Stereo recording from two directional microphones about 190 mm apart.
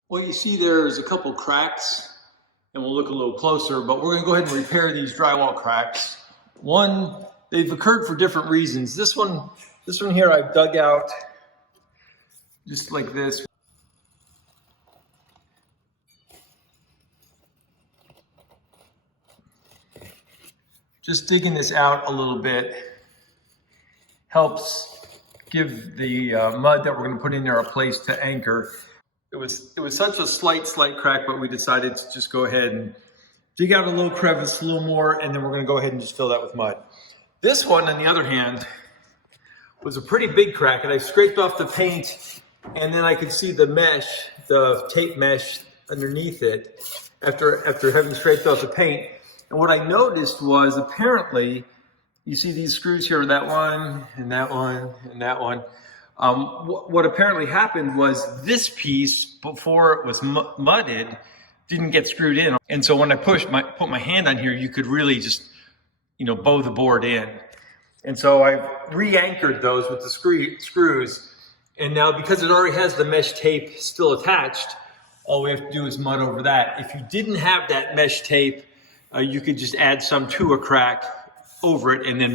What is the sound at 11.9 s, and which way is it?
Music, 10° left (ahead or behind).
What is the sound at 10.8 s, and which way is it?
Speech, centre (ahead or behind).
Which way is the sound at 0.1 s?
15° right (ahead or behind).